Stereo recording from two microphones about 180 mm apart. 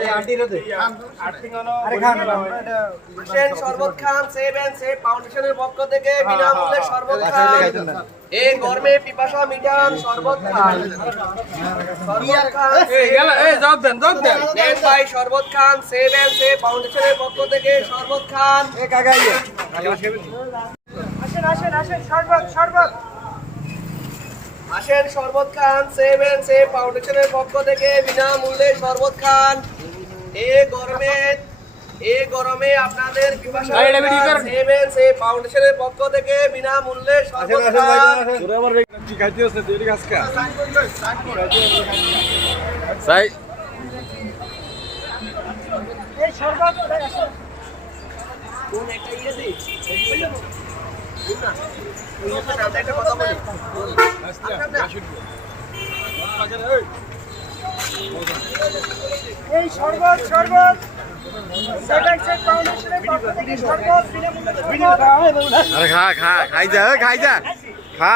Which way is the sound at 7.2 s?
40° right (ahead or behind).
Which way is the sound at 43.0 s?
5° left (ahead or behind).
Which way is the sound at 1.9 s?
15° left (ahead or behind).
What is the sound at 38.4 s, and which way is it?
Speech, 60° right (ahead or behind).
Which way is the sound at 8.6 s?
5° right (ahead or behind).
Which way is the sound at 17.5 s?
5° right (ahead or behind).